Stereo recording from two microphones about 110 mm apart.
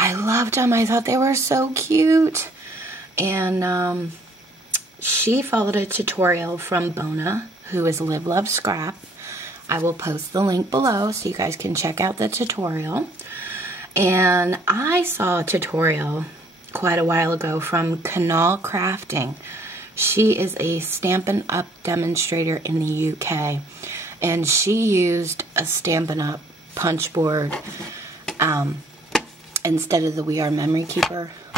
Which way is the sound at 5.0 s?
20° right (ahead or behind).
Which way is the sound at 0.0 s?
25° right (ahead or behind).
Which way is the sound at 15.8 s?
20° right (ahead or behind).